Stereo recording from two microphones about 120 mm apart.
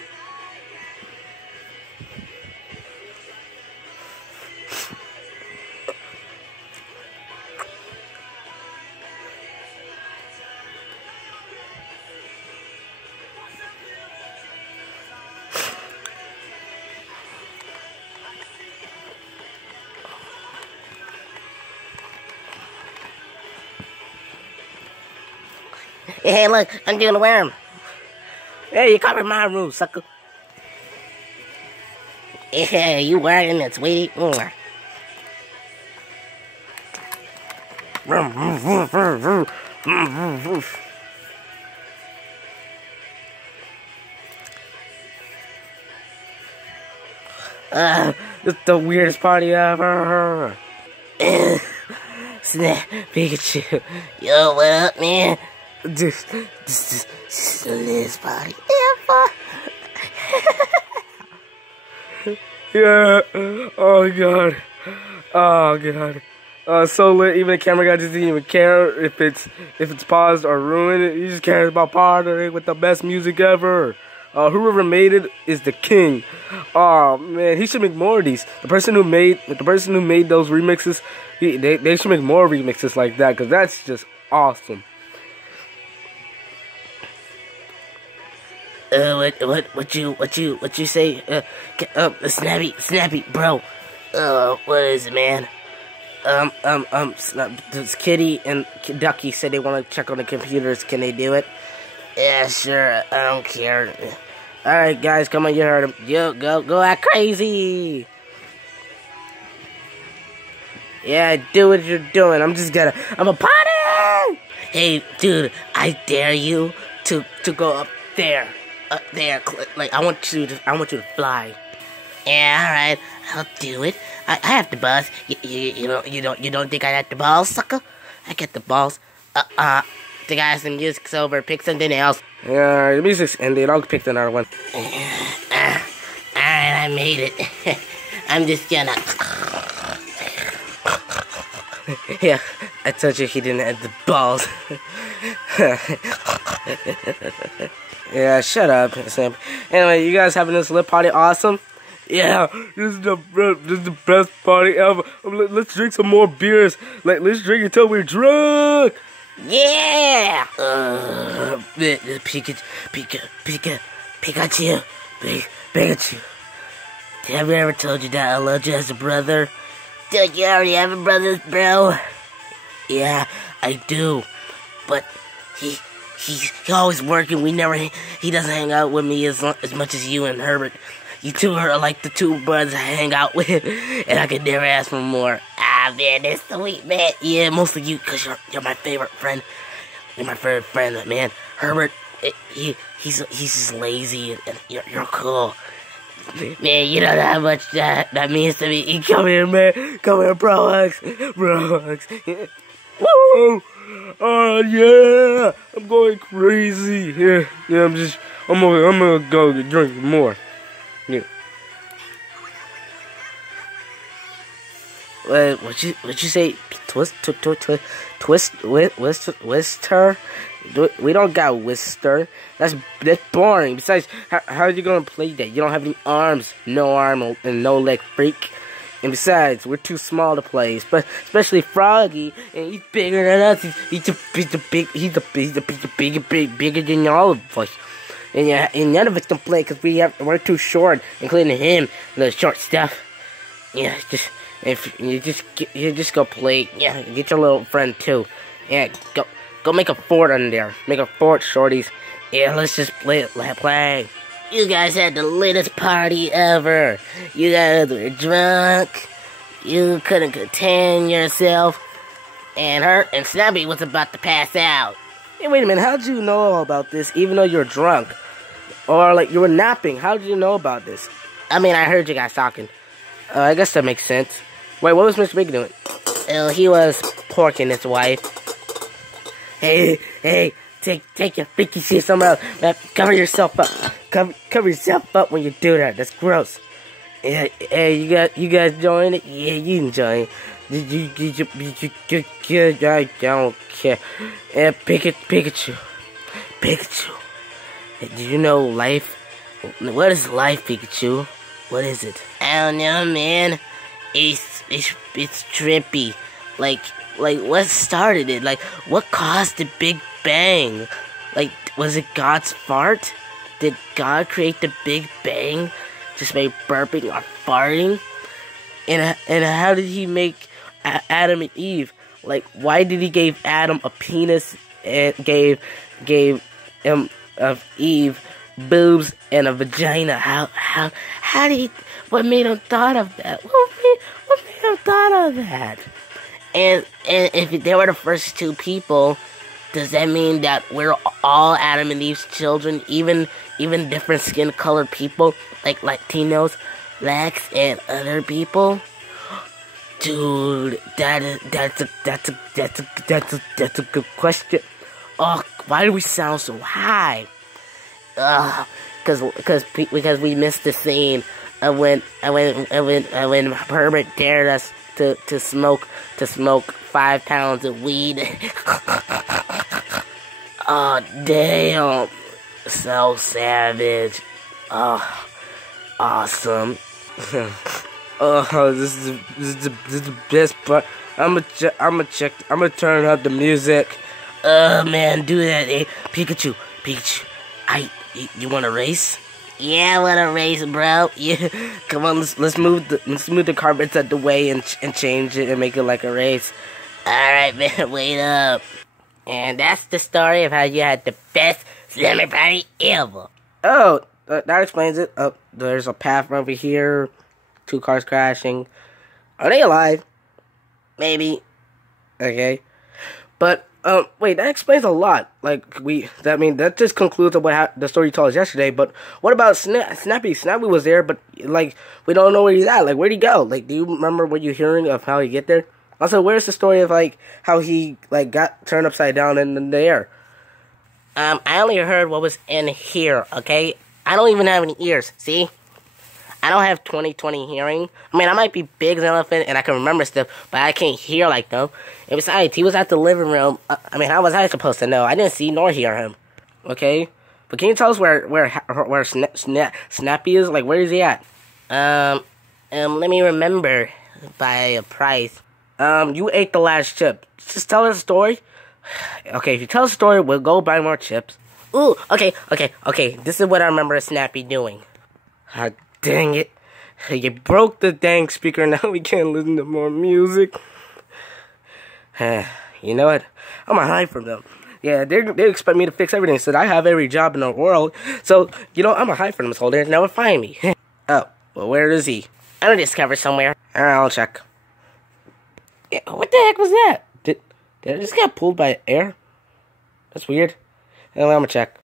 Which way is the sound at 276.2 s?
5° right (ahead or behind).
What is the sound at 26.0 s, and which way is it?
Speech, 20° right (ahead or behind).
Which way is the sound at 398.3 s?
10° right (ahead or behind).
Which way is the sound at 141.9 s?
5° right (ahead or behind).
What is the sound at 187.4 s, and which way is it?
A man's voice, 5° right (ahead or behind).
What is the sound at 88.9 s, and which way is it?
Speech, 20° right (ahead or behind).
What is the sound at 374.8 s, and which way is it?
Speech, 15° right (ahead or behind).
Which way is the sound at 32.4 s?
20° right (ahead or behind).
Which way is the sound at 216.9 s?
20° right (ahead or behind).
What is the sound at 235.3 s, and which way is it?
Speech, 20° right (ahead or behind).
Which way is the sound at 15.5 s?
15° right (ahead or behind).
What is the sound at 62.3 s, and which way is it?
Speech, 10° right (ahead or behind).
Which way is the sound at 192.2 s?
15° left (ahead or behind).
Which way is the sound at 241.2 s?
5° right (ahead or behind).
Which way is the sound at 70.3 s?
15° right (ahead or behind).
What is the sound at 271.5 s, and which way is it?
Speech, 5° right (ahead or behind).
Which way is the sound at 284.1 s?
20° right (ahead or behind).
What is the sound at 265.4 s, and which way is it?
Speech, 20° right (ahead or behind).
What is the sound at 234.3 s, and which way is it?
Speech, 5° right (ahead or behind).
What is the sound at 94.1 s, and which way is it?
Speech, 25° right (ahead or behind).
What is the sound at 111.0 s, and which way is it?
Speech, 15° right (ahead or behind).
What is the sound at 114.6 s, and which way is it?
Speech, centre (ahead or behind).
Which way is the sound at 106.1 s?
Centre (ahead or behind).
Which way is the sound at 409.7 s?
25° right (ahead or behind).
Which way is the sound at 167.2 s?
15° right (ahead or behind).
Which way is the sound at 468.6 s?
5° right (ahead or behind).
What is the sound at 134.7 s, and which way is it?
Speech, 5° right (ahead or behind).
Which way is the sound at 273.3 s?
Centre (ahead or behind).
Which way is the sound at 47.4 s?
15° right (ahead or behind).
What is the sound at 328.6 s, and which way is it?
Speech, 10° right (ahead or behind).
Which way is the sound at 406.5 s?
15° right (ahead or behind).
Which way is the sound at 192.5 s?
10° right (ahead or behind).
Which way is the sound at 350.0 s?
5° right (ahead or behind).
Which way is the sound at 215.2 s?
15° right (ahead or behind).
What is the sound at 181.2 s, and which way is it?
Speech, 5° right (ahead or behind).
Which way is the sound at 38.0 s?
20° right (ahead or behind).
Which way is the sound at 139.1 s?
10° right (ahead or behind).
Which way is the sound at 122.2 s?
5° left (ahead or behind).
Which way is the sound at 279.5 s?
25° right (ahead or behind).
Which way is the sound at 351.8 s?
15° right (ahead or behind).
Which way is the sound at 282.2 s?
5° right (ahead or behind).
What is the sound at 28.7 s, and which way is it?
Speech, 15° right (ahead or behind).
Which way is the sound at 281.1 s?
15° right (ahead or behind).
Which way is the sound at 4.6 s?
Centre (ahead or behind).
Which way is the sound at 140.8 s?
5° right (ahead or behind).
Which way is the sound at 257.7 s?
10° right (ahead or behind).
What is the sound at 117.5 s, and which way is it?
A man's voice, 20° right (ahead or behind).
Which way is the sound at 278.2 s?
30° left (ahead or behind).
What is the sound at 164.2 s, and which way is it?
Speech, 20° right (ahead or behind).